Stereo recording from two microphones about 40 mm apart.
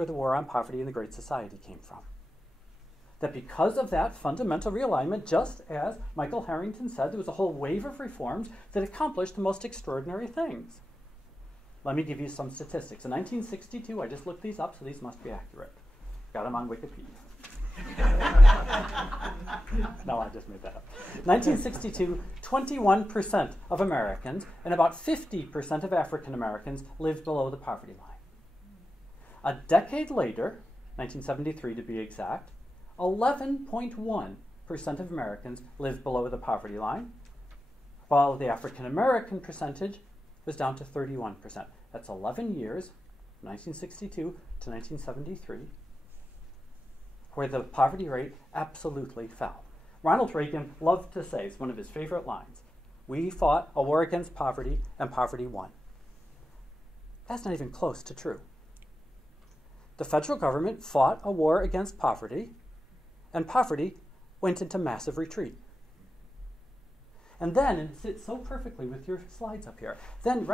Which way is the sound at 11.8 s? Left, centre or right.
Left.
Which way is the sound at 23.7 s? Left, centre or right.
Left.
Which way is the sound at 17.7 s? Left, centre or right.
Centre.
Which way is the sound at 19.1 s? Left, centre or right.
Centre.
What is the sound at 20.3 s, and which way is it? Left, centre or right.
Speech, left.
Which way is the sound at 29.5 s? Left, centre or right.
Left.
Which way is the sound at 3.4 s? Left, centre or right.
Left.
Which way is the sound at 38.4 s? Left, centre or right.
Left.